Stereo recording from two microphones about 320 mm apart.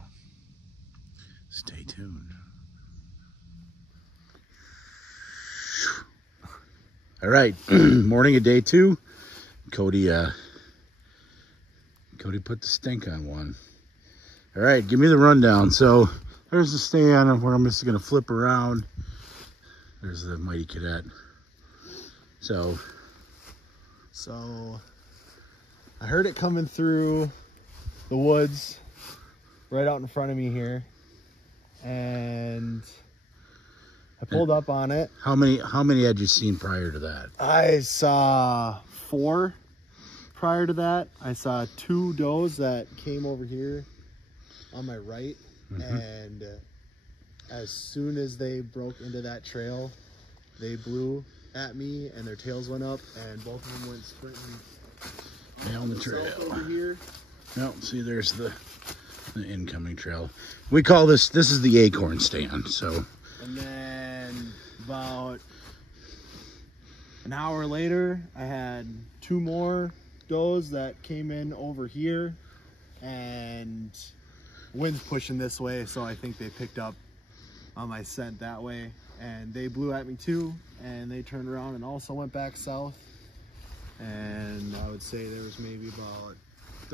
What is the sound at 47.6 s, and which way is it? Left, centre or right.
Speech, centre.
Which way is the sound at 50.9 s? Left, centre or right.
Centre.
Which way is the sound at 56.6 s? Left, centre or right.
Right.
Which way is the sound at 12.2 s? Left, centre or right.
Centre.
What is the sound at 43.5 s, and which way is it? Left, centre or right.
Speech, centre.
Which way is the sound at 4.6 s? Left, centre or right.
Centre.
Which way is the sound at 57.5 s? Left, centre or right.
Centre.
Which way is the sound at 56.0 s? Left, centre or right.
Right.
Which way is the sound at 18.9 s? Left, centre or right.
Centre.